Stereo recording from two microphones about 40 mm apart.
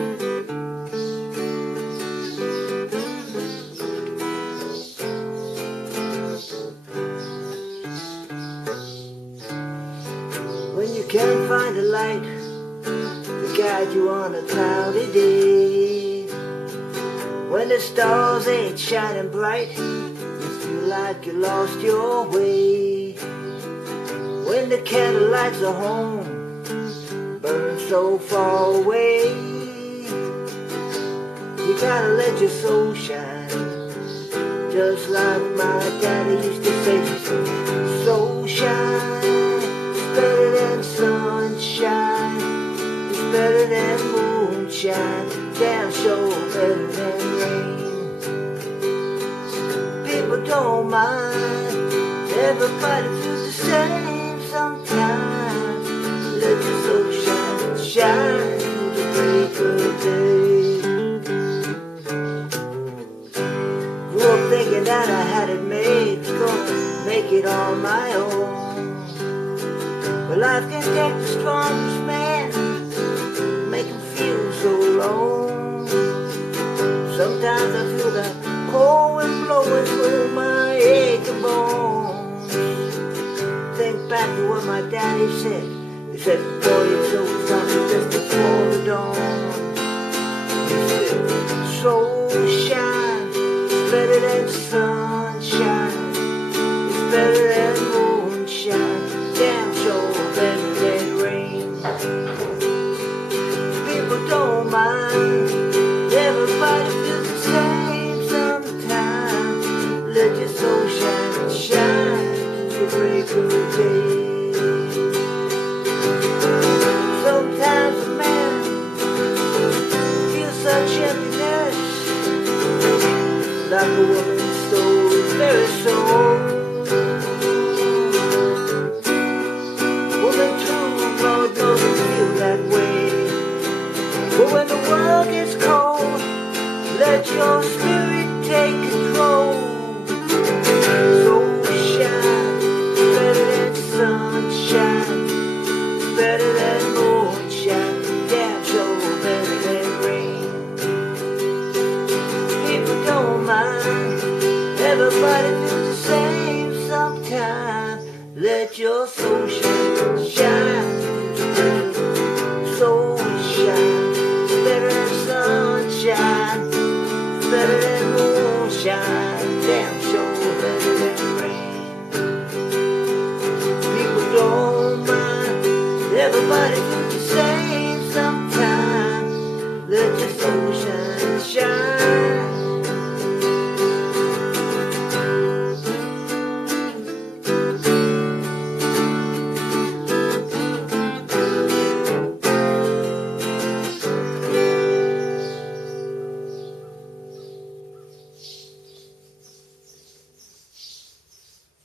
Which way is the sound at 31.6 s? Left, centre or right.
Centre.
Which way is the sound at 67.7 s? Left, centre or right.
Centre.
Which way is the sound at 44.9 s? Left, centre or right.
Centre.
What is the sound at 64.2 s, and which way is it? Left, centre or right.
Music, centre.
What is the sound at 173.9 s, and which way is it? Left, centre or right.
Music, centre.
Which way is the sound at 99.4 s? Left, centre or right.
Centre.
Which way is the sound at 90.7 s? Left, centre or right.
Centre.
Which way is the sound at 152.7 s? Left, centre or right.
Centre.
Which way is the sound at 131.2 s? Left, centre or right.
Centre.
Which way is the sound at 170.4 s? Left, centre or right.
Centre.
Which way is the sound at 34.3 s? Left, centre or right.
Centre.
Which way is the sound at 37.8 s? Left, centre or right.
Centre.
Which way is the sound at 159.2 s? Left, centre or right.
Centre.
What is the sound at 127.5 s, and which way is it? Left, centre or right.
Music, centre.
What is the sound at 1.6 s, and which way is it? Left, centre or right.
Music, centre.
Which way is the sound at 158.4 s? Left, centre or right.
Centre.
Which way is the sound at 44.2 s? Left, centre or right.
Centre.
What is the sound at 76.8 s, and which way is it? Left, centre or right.
Music, centre.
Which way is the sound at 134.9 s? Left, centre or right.
Centre.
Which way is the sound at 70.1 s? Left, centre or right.
Centre.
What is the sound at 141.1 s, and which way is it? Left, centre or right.
Music, centre.